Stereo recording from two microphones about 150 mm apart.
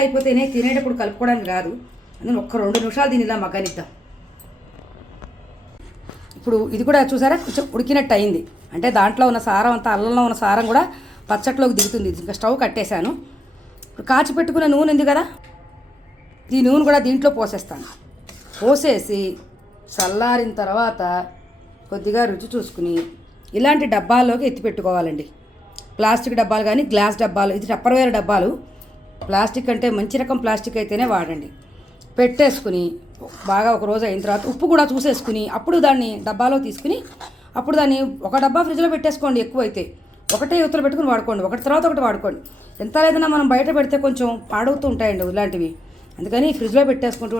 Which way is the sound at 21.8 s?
20° left (ahead or behind).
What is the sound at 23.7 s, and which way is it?
A woman's voice, centre (ahead or behind).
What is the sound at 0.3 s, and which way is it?
Music, 20° left (ahead or behind).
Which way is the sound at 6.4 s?
Centre (ahead or behind).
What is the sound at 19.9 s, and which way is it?
Music, 20° left (ahead or behind).